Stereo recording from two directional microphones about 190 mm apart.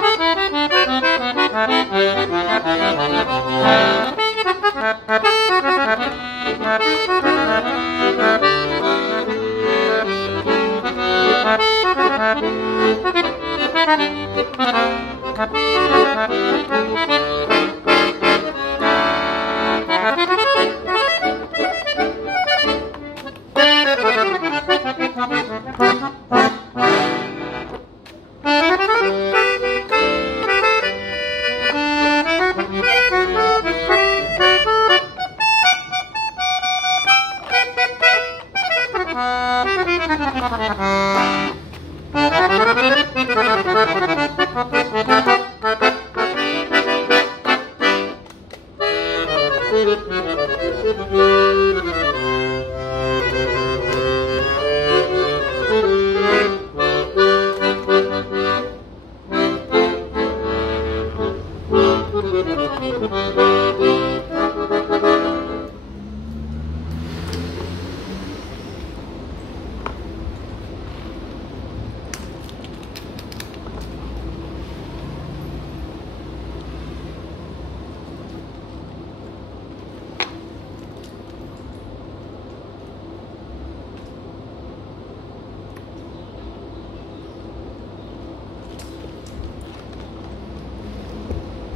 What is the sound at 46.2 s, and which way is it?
Accordion, 5° left (ahead or behind).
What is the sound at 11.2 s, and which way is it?
Accordion, centre (ahead or behind).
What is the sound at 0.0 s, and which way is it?
Accordion, 10° left (ahead or behind).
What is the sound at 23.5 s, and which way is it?
Accordion, 5° left (ahead or behind).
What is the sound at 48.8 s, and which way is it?
Accordion, 20° left (ahead or behind).